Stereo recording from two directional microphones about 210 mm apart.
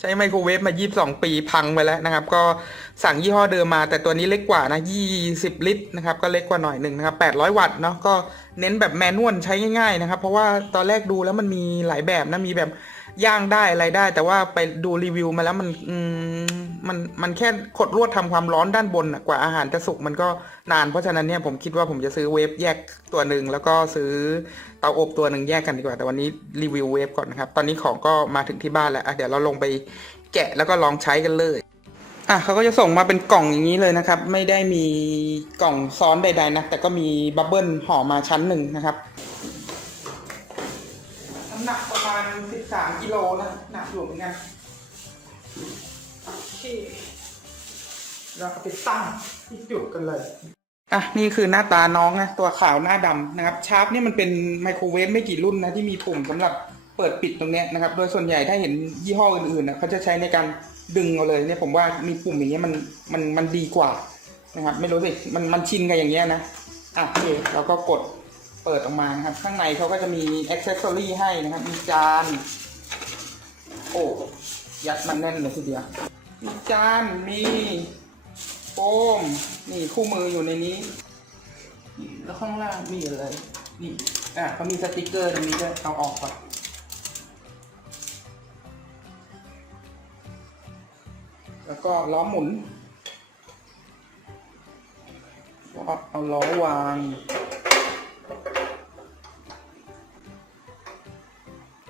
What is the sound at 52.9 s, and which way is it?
Speech, 45° right (ahead or behind).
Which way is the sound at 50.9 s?
Centre (ahead or behind).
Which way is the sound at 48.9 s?
Centre (ahead or behind).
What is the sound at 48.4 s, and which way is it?
Speech, 10° right (ahead or behind).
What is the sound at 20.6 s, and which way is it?
Speech, 10° left (ahead or behind).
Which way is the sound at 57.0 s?
40° right (ahead or behind).